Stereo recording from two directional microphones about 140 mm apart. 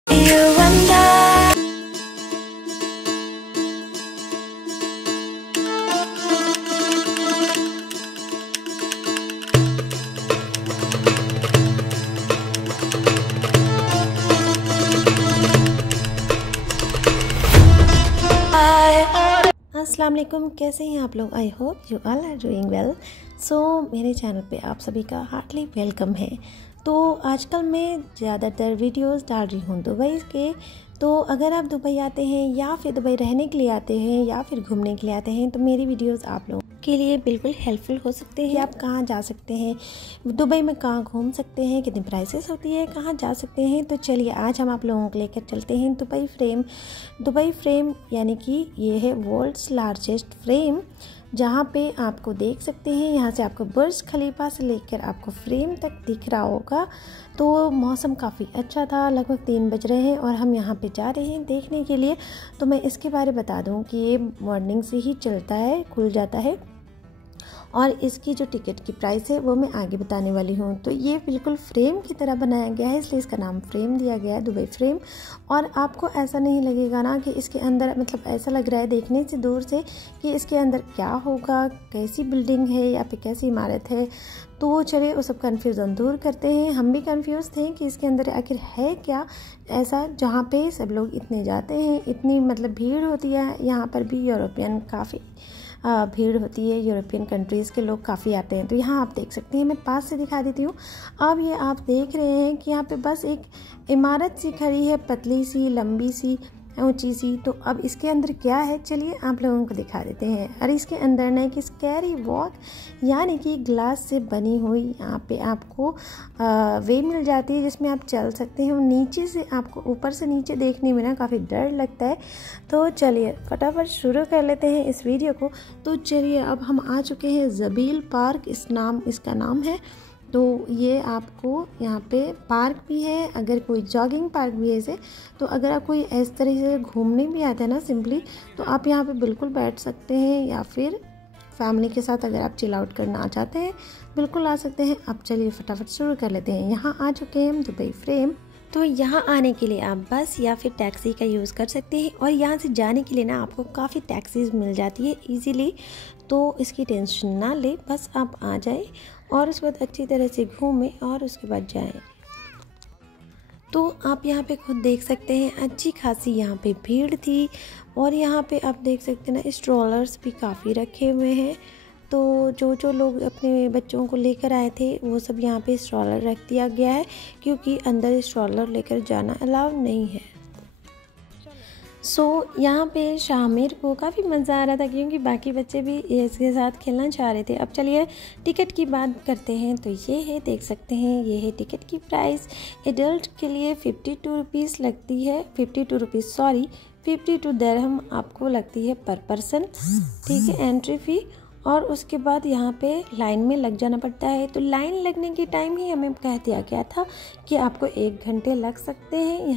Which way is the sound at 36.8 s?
60° left (ahead or behind).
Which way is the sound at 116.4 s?
25° left (ahead or behind).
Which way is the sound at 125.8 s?
45° left (ahead or behind).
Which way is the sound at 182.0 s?
60° left (ahead or behind).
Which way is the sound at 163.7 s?
85° left.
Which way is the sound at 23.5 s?
40° left (ahead or behind).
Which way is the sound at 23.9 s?
40° left (ahead or behind).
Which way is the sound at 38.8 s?
40° left (ahead or behind).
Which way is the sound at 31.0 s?
40° left (ahead or behind).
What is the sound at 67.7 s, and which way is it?
A woman's voice, 30° left (ahead or behind).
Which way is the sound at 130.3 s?
30° left (ahead or behind).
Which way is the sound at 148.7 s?
65° left (ahead or behind).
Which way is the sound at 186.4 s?
45° left (ahead or behind).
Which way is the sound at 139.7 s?
30° left (ahead or behind).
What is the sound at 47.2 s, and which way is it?
A woman's voice, 35° left (ahead or behind).